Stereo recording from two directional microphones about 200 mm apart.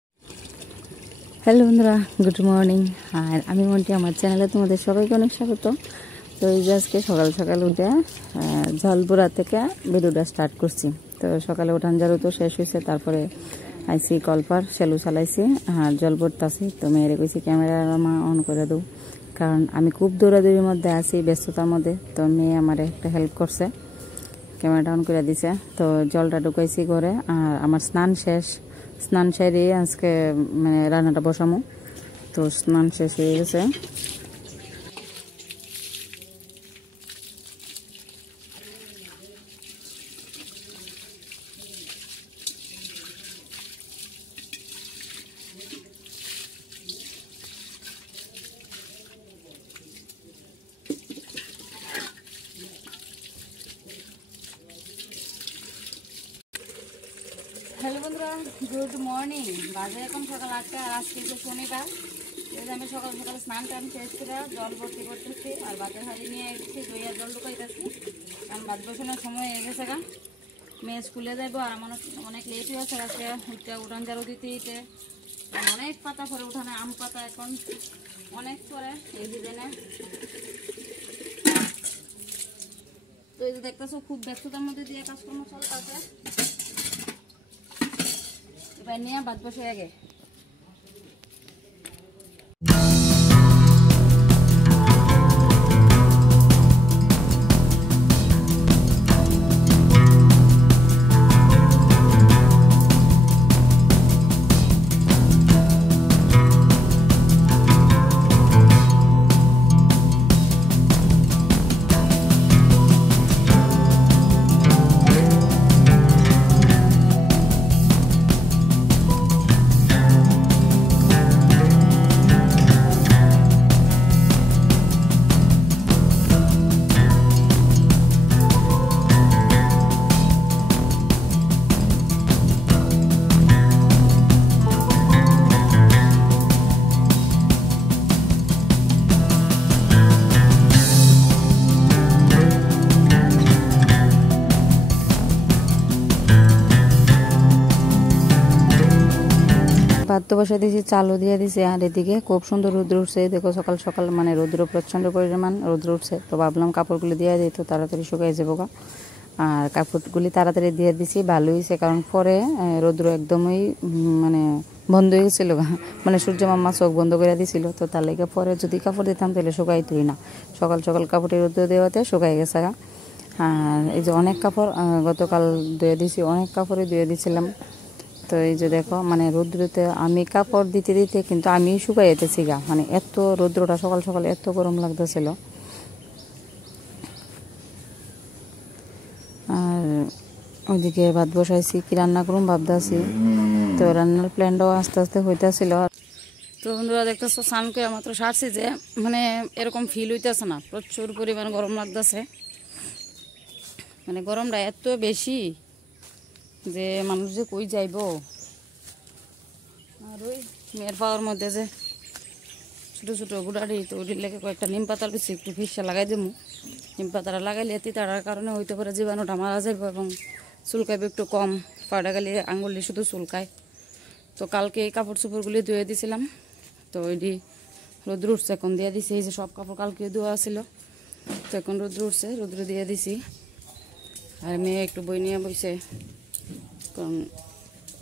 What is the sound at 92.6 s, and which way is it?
Music, centre (ahead or behind).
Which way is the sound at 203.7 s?
Centre (ahead or behind).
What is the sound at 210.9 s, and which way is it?
Speech, centre (ahead or behind).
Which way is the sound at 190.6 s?
Centre (ahead or behind).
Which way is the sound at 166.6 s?
Centre (ahead or behind).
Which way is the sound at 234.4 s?
5° right (ahead or behind).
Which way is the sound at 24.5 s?
5° left (ahead or behind).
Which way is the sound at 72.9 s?
5° right (ahead or behind).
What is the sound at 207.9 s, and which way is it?
Speech, 5° right (ahead or behind).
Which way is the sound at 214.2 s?
5° right (ahead or behind).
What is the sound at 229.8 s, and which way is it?
Speech, 5° right (ahead or behind).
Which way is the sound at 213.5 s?
5° right (ahead or behind).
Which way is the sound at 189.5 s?
5° left (ahead or behind).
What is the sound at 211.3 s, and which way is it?
Bird, 10° right (ahead or behind).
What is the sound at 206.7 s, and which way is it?
Speech, 5° left (ahead or behind).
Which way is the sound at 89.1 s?
20° left (ahead or behind).